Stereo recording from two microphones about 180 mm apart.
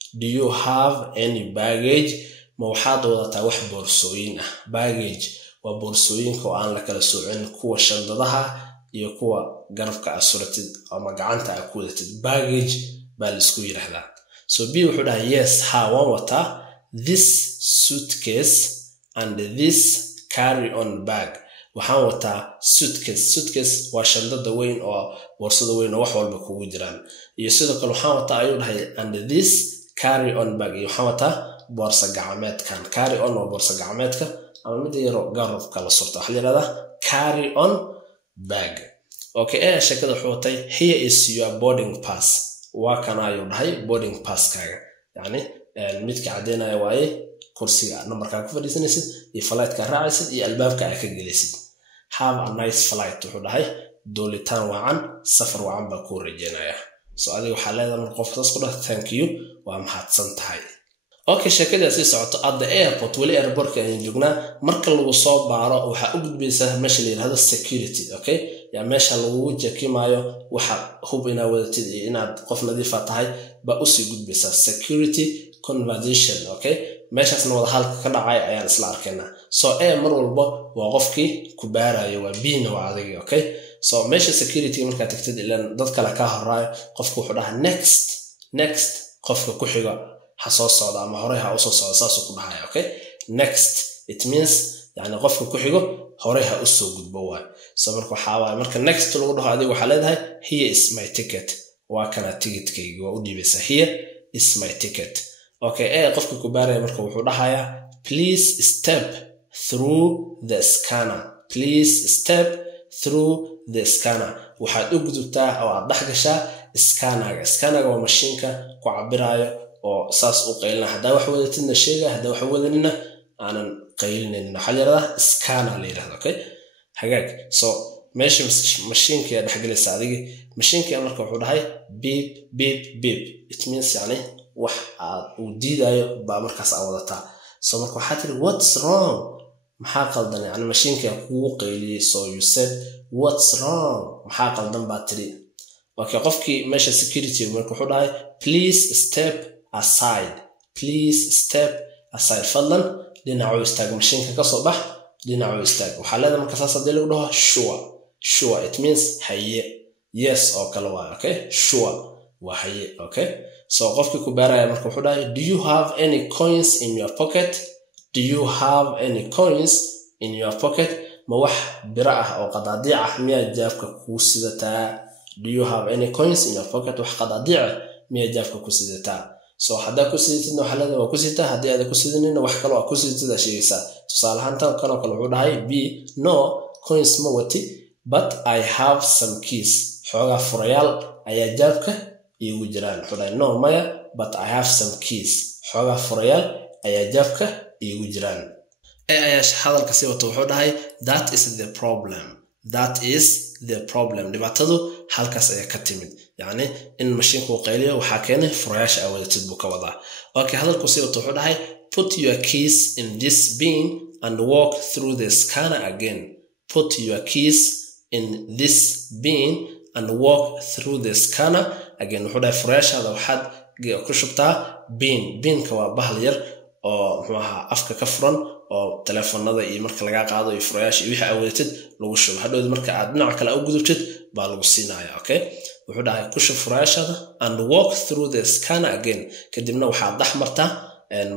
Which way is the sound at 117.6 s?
35° right (ahead or behind).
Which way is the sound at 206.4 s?
60° right (ahead or behind).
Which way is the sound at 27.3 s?
35° right (ahead or behind).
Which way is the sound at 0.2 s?
30° right (ahead or behind).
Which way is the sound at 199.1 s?
60° right (ahead or behind).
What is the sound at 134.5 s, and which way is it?
Speech, 20° right (ahead or behind).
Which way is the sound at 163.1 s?
30° right (ahead or behind).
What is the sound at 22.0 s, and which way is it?
Speech, 35° right (ahead or behind).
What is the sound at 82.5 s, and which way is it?
Speech, 30° right (ahead or behind).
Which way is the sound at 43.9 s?
30° right (ahead or behind).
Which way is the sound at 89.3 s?
25° right (ahead or behind).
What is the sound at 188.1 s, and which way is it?
A man's voice, 35° right (ahead or behind).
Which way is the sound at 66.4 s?
30° right (ahead or behind).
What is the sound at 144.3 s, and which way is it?
Speech, 25° right (ahead or behind).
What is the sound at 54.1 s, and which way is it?
Speech, 25° right (ahead or behind).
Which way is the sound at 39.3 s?
40° right (ahead or behind).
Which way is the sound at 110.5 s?
30° right (ahead or behind).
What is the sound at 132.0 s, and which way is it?
Speech, 30° right (ahead or behind).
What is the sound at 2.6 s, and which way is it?
Speech, 40° right (ahead or behind).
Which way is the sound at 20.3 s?
40° right (ahead or behind).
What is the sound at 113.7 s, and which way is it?
Speech, 40° right (ahead or behind).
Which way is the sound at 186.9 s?
25° right (ahead or behind).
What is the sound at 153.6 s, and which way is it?
A man's voice, 25° right (ahead or behind).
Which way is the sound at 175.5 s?
25° right (ahead or behind).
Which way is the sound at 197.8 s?
20° right (ahead or behind).